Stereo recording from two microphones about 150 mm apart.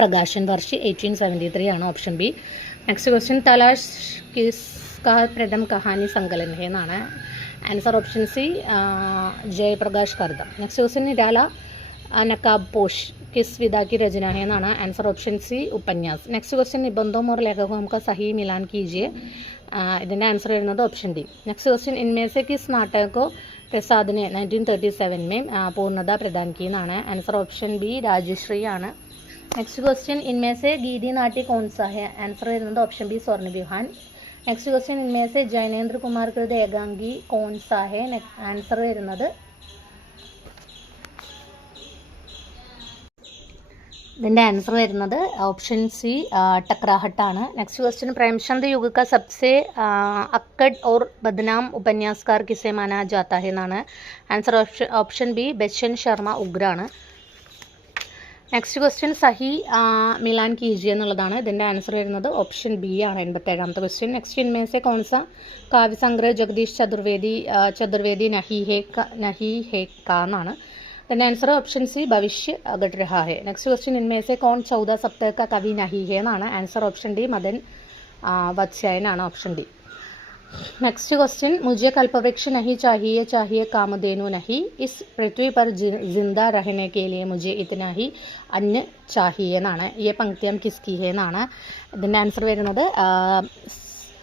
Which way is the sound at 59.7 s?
35° left (ahead or behind).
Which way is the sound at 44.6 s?
10° left (ahead or behind).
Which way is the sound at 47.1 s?
30° left (ahead or behind).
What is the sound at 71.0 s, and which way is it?
A woman's voice, 30° left (ahead or behind).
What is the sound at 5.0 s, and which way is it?
A woman's voice, 50° left (ahead or behind).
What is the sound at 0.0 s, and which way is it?
Speech, 40° left (ahead or behind).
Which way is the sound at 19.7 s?
35° left (ahead or behind).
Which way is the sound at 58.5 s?
10° left (ahead or behind).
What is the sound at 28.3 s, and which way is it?
A woman's voice, 10° left (ahead or behind).